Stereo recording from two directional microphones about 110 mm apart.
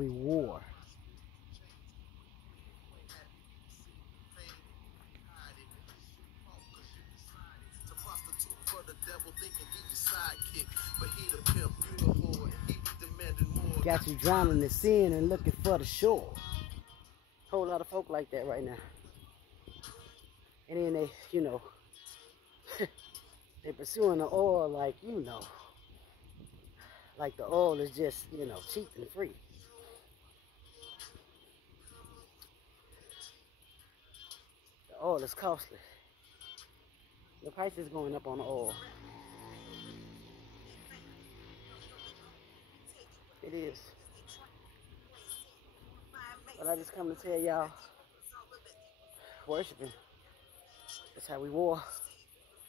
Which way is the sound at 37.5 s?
45° right (ahead or behind).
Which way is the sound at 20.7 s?
35° right (ahead or behind).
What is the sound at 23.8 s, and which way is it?
Speech, 30° right (ahead or behind).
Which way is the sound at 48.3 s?
35° left (ahead or behind).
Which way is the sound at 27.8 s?
30° right (ahead or behind).